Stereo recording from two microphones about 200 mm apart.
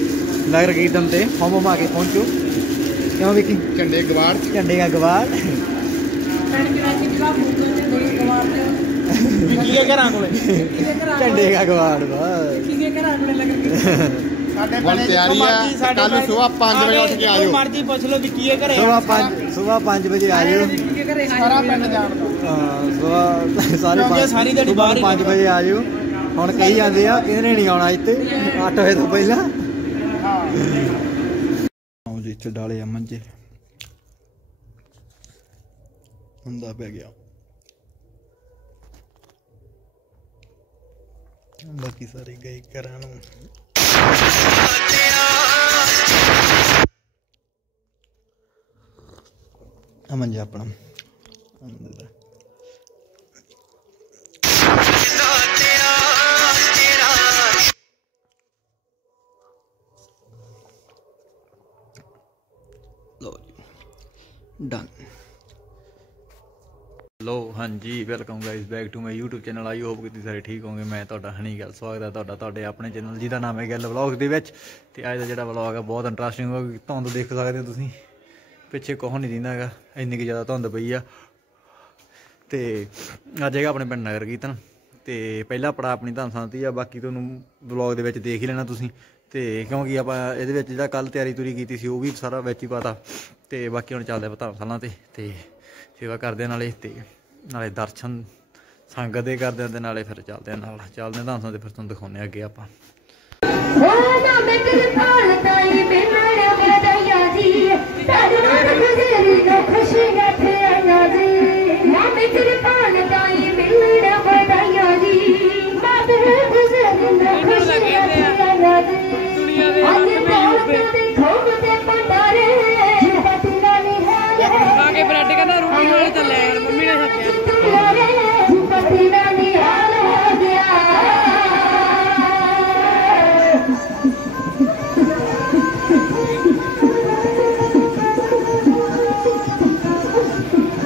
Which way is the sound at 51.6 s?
5° left (ahead or behind).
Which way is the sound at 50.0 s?
20° left (ahead or behind).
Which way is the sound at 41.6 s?
15° left (ahead or behind).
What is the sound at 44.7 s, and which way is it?
Music, 60° right (ahead or behind).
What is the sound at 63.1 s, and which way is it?
Music, 30° left (ahead or behind).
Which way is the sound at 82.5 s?
Centre (ahead or behind).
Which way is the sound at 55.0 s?
60° right (ahead or behind).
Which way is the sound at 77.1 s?
15° right (ahead or behind).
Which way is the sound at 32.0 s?
10° left (ahead or behind).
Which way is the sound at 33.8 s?
5° left (ahead or behind).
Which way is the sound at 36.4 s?
Centre (ahead or behind).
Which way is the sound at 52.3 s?
Centre (ahead or behind).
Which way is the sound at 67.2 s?
5° left (ahead or behind).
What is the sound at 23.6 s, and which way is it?
Speech, 15° right (ahead or behind).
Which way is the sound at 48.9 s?
10° left (ahead or behind).